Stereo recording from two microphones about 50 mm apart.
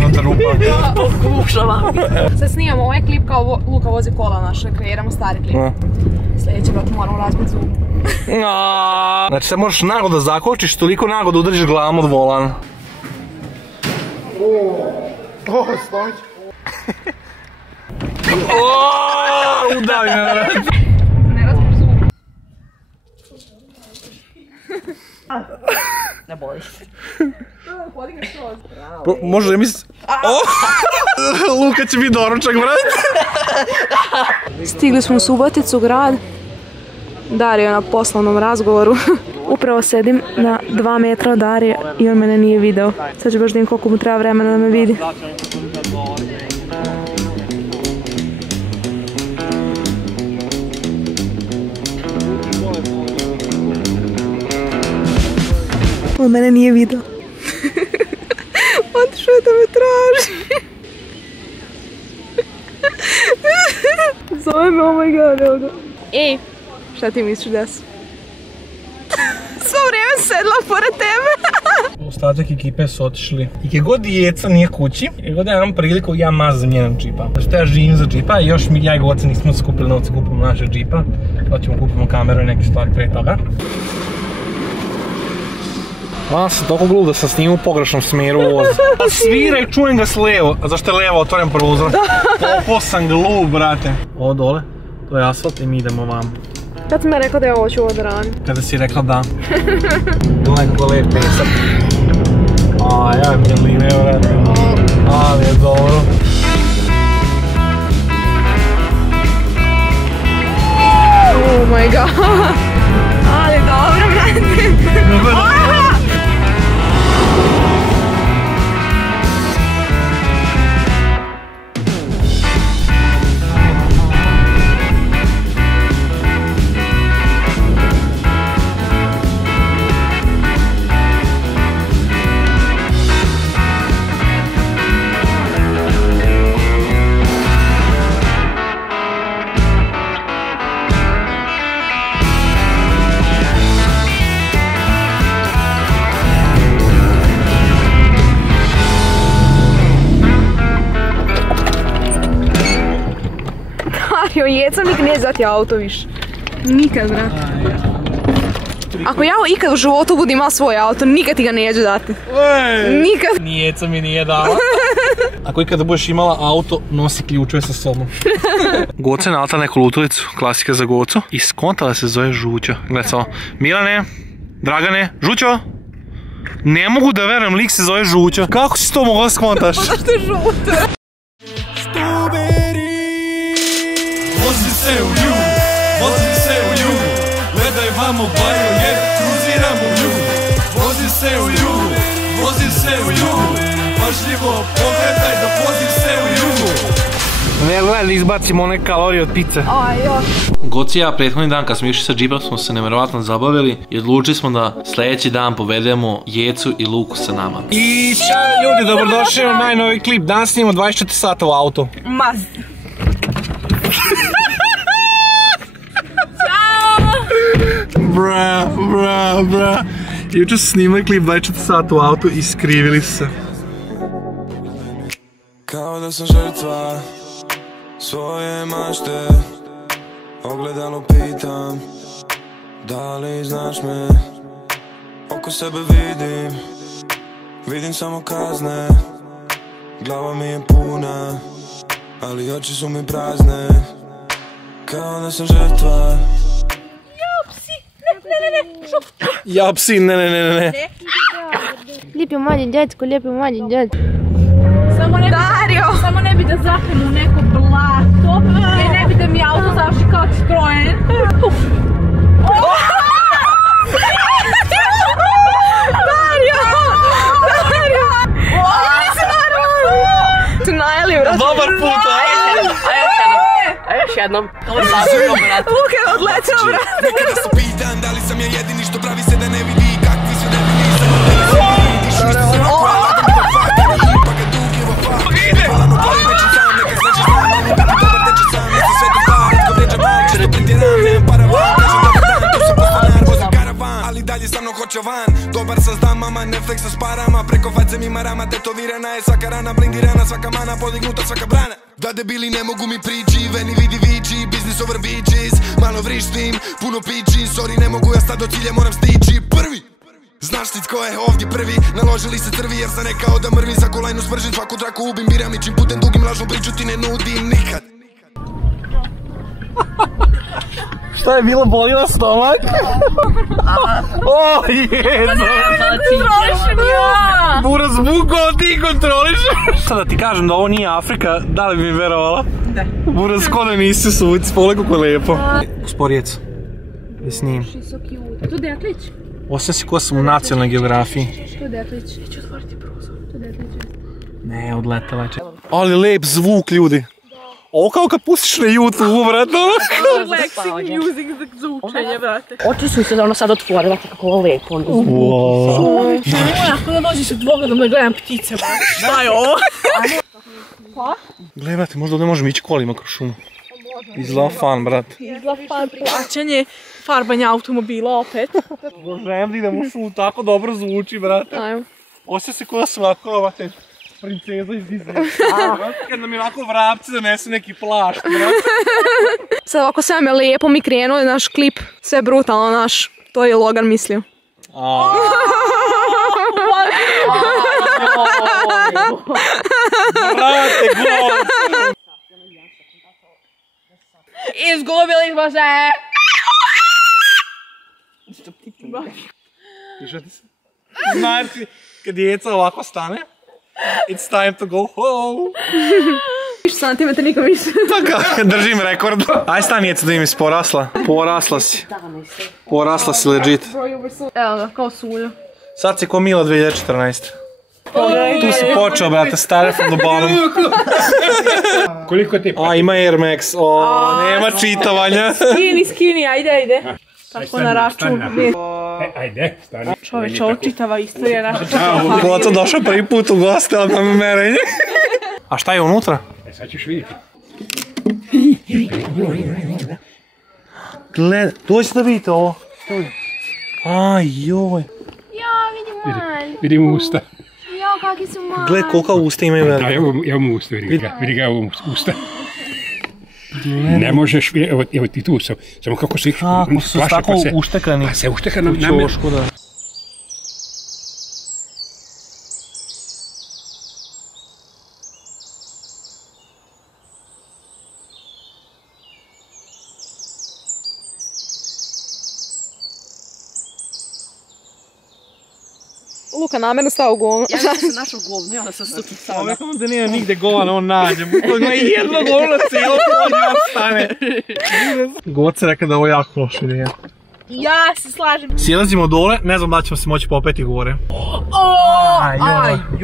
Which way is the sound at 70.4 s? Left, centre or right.
Centre.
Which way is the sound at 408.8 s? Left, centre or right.
Centre.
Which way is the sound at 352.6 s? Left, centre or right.
Right.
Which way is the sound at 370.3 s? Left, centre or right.
Right.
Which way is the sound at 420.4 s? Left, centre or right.
Right.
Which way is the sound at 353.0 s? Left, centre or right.
Right.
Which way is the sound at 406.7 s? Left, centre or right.
Left.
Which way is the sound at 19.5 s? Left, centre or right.
Left.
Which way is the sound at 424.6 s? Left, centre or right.
Centre.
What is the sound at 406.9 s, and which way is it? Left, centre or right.
Speech, left.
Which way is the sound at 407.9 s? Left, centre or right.
Centre.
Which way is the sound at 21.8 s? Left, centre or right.
Centre.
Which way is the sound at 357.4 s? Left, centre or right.
Centre.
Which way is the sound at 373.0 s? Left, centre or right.
Centre.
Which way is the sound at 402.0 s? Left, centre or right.
Centre.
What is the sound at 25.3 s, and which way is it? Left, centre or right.
Speech, centre.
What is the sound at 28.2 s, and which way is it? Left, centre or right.
Speech, centre.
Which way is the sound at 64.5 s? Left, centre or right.
Centre.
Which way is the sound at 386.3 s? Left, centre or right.
Right.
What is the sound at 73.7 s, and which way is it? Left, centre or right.
Speech, centre.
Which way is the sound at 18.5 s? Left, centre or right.
Right.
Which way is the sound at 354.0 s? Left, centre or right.
Centre.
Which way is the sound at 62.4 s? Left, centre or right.
Centre.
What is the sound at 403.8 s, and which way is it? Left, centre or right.
Speech, left.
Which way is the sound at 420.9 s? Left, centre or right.
Centre.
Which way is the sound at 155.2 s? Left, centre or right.
Right.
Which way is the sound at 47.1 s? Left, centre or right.
Centre.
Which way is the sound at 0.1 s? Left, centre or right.
Centre.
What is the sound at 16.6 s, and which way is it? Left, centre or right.
Speech, left.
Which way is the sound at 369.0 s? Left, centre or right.
Centre.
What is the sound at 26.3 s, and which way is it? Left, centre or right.
Speech, centre.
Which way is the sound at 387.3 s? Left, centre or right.
Centre.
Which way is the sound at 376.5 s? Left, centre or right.
Centre.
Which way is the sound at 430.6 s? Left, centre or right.
Right.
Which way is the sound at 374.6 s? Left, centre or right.
Centre.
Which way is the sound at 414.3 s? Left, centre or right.
Centre.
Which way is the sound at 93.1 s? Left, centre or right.
Centre.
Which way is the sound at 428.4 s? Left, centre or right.
Right.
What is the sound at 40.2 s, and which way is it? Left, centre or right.
Speech, left.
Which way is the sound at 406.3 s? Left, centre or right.
Centre.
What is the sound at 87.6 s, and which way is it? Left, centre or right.
Speech, right.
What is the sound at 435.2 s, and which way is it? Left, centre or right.
Chuckle, centre.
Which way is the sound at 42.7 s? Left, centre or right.
Left.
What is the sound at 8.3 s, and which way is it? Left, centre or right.
Speech, right.